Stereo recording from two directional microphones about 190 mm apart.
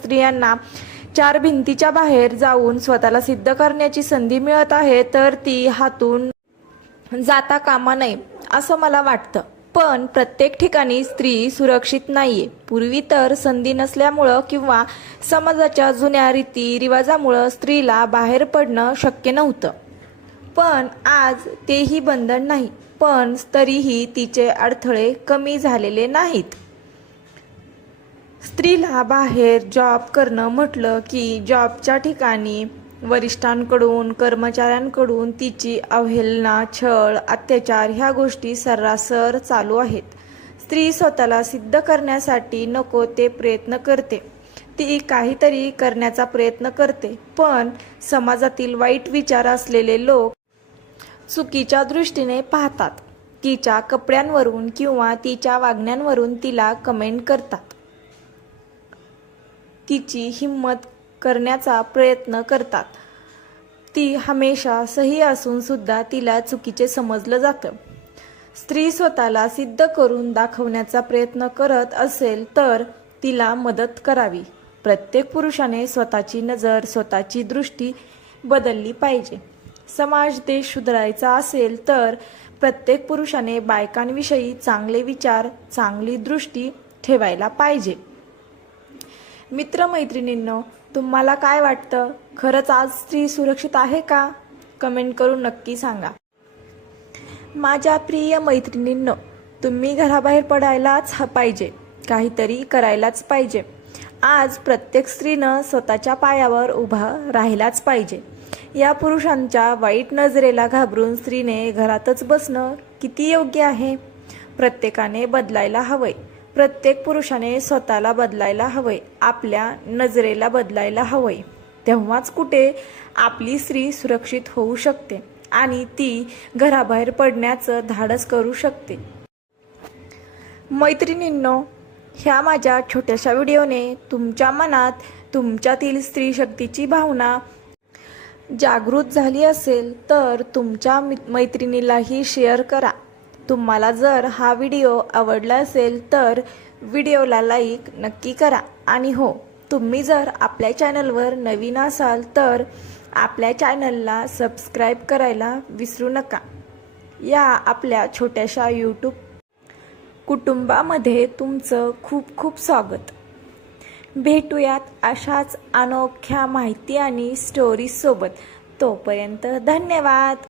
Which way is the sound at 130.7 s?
40° right (ahead or behind).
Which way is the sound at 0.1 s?
45° right (ahead or behind).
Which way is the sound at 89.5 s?
40° right (ahead or behind).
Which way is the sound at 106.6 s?
40° right (ahead or behind).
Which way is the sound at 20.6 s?
40° right (ahead or behind).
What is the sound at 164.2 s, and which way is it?
A woman's voice, 30° right (ahead or behind).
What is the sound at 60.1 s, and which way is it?
A woman's voice, 40° right (ahead or behind).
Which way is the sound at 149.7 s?
40° right (ahead or behind).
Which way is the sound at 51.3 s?
40° right (ahead or behind).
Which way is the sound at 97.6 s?
35° right (ahead or behind).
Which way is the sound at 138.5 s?
45° right (ahead or behind).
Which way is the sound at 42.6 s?
40° right (ahead or behind).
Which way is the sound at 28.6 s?
45° right (ahead or behind).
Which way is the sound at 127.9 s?
40° right (ahead or behind).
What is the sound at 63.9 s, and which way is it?
A woman's voice, 45° right (ahead or behind).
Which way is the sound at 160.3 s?
30° right (ahead or behind).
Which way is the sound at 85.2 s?
40° right (ahead or behind).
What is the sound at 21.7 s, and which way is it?
A woman's voice, 40° right (ahead or behind).